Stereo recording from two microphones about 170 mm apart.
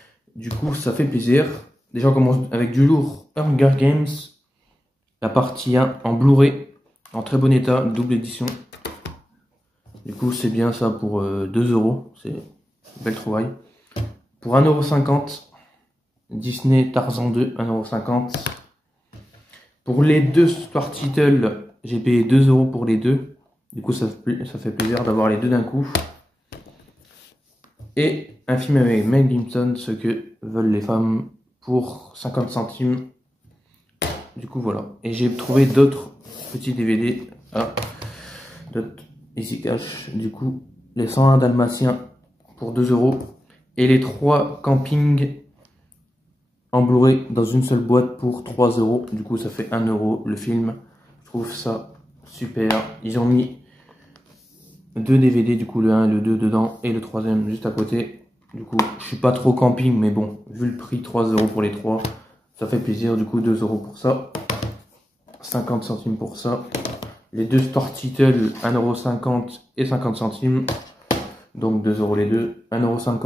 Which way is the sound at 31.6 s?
Centre (ahead or behind).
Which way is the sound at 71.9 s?
20° left (ahead or behind).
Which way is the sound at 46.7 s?
20° left (ahead or behind).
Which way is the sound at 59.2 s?
5° left (ahead or behind).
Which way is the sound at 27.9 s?
10° left (ahead or behind).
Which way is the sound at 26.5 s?
75° left (ahead or behind).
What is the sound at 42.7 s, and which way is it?
Speech, 5° left (ahead or behind).